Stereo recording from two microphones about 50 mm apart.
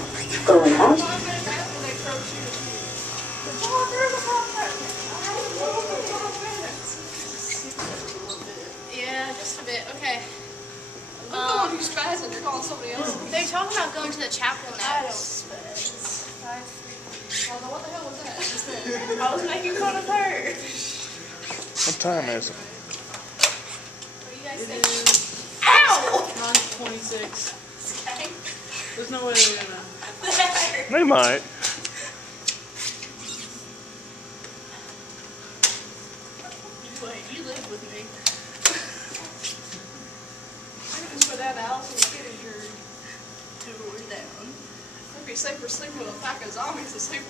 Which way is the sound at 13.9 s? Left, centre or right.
Centre.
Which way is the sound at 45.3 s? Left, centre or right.
Centre.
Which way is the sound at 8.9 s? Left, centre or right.
Centre.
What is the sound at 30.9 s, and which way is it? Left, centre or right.
Speech, left.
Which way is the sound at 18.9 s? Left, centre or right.
Left.